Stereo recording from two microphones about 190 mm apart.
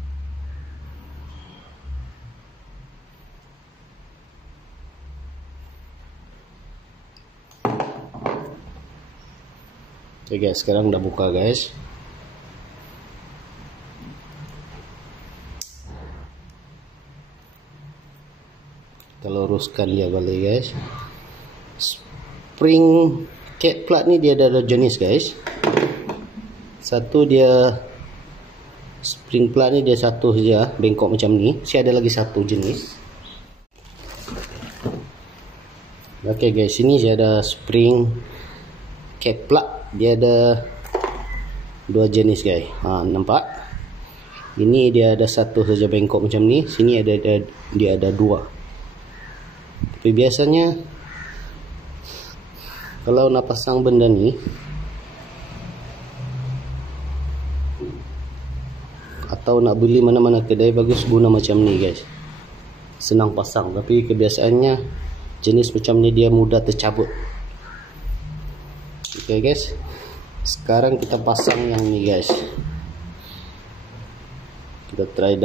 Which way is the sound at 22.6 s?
40° right (ahead or behind).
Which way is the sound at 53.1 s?
40° right (ahead or behind).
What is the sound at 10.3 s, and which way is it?
Speech, 40° right (ahead or behind).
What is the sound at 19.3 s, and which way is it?
Speech, 45° right (ahead or behind).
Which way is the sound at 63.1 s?
30° right (ahead or behind).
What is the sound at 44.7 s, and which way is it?
Speech, 35° right (ahead or behind).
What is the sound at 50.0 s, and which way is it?
Speech, 35° right (ahead or behind).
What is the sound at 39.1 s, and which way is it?
Speech, 40° right (ahead or behind).